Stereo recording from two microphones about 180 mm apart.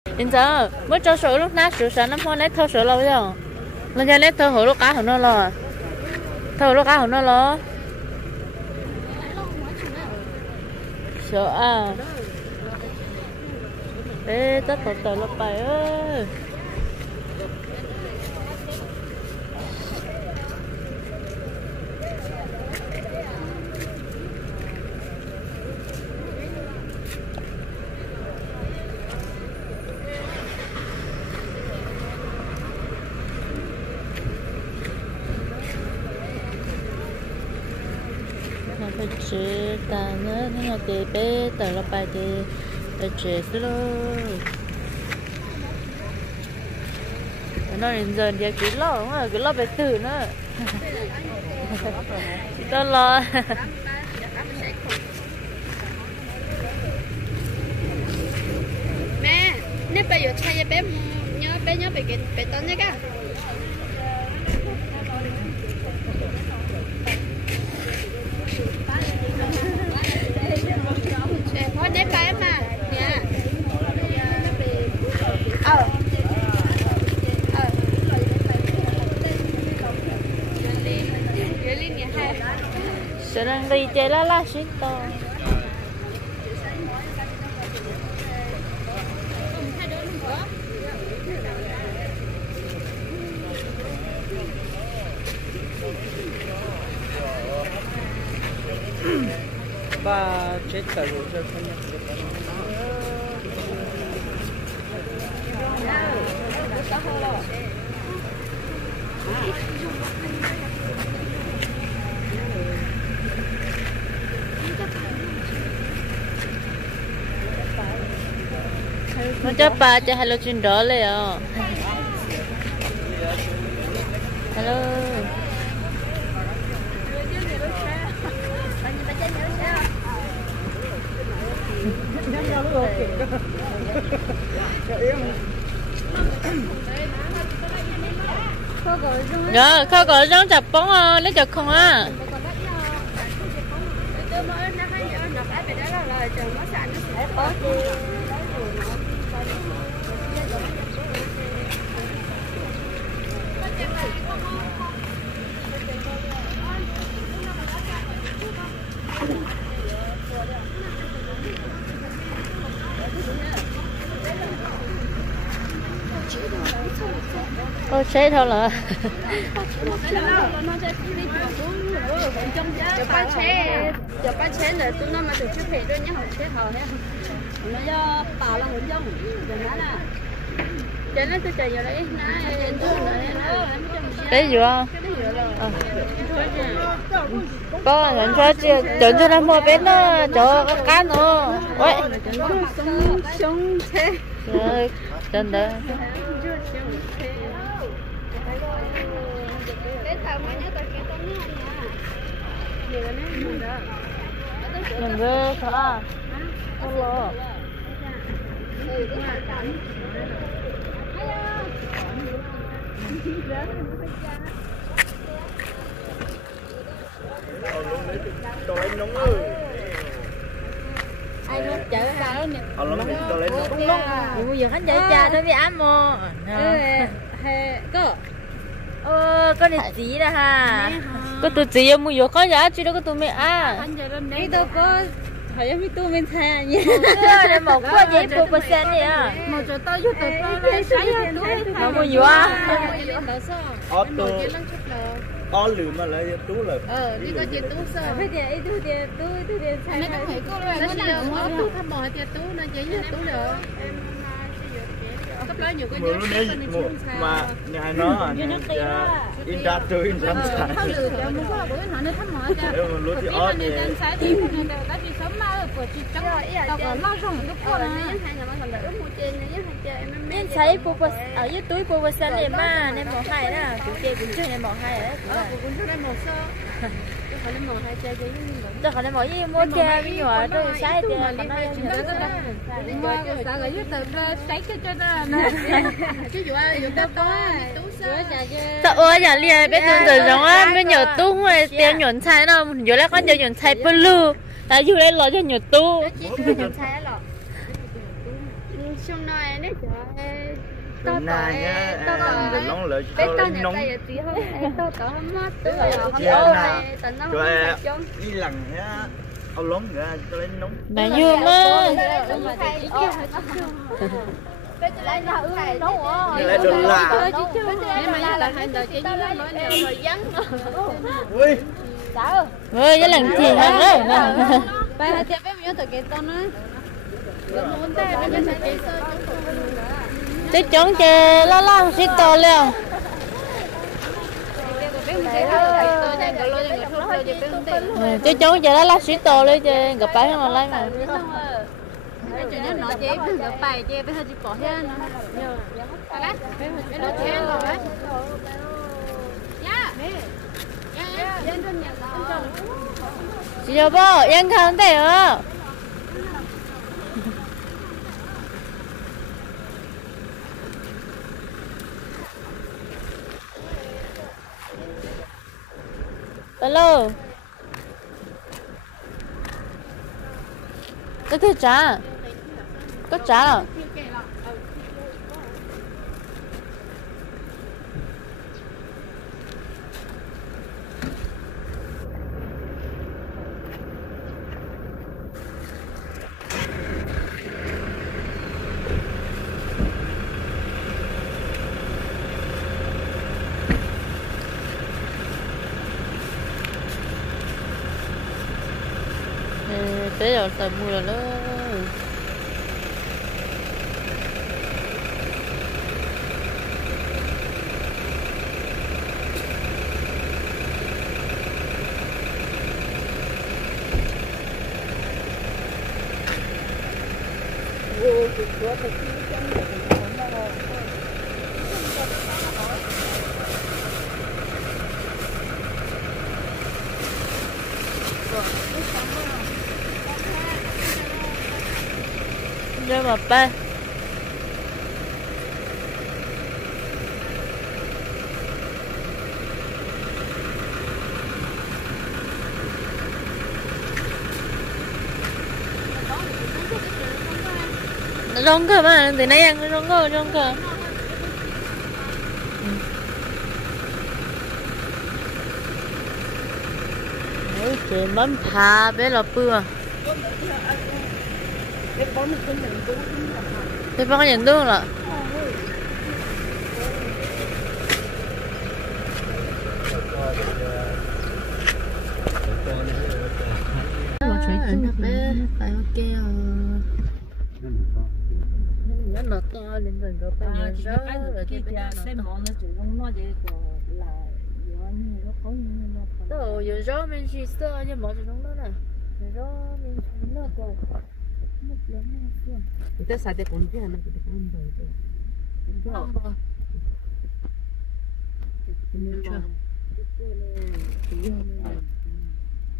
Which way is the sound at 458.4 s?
20° right (ahead or behind).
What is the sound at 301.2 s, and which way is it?
A woman's voice, 5° right (ahead or behind).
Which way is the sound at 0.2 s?
5° left (ahead or behind).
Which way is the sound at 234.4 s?
55° left (ahead or behind).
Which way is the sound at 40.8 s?
30° right (ahead or behind).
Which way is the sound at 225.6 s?
85° right.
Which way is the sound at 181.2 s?
65° right (ahead or behind).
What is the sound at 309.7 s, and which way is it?
Speech, 15° right (ahead or behind).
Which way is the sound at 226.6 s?
55° left (ahead or behind).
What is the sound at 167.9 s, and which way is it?
A woman's voice, centre (ahead or behind).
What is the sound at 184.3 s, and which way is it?
Speech, 5° right (ahead or behind).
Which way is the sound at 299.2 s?
90° right.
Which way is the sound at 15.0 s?
35° right (ahead or behind).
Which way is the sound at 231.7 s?
Centre (ahead or behind).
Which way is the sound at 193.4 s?
70° right (ahead or behind).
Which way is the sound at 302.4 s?
20° left (ahead or behind).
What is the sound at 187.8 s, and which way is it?
Speech, 15° right (ahead or behind).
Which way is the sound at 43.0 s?
25° right (ahead or behind).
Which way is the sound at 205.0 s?
25° left (ahead or behind).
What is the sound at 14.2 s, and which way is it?
A woman's voice, 15° right (ahead or behind).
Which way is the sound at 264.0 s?
30° left (ahead or behind).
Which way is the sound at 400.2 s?
15° right (ahead or behind).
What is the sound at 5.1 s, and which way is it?
A woman's voice, 15° right (ahead or behind).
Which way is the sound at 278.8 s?
75° right (ahead or behind).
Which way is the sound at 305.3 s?
70° right (ahead or behind).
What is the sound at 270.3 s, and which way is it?
Speech, 80° right.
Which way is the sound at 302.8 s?
10° right (ahead or behind).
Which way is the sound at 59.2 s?
60° right (ahead or behind).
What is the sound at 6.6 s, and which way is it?
A woman's voice, 10° right (ahead or behind).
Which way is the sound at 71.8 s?
55° right (ahead or behind).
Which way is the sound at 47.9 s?
10° right (ahead or behind).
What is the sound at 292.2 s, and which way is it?
Speech, 20° right (ahead or behind).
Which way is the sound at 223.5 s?
10° left (ahead or behind).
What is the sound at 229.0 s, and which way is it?
A woman's voice, 90° right.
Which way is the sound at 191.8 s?
5° left (ahead or behind).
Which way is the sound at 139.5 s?
25° right (ahead or behind).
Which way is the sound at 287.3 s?
60° left (ahead or behind).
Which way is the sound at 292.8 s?
10° right (ahead or behind).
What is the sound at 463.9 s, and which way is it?
Speech, 20° right (ahead or behind).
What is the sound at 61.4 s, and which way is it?
Speech, 65° right (ahead or behind).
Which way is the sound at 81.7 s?
55° right (ahead or behind).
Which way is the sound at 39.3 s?
30° right (ahead or behind).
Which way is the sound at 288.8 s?
5° right (ahead or behind).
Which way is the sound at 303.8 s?
50° right (ahead or behind).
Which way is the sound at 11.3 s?
25° right (ahead or behind).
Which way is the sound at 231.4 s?
10° right (ahead or behind).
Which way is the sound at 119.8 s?
25° right (ahead or behind).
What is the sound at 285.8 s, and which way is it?
A woman's voice, 55° left (ahead or behind).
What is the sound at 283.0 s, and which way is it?
A woman's voice, 20° left (ahead or behind).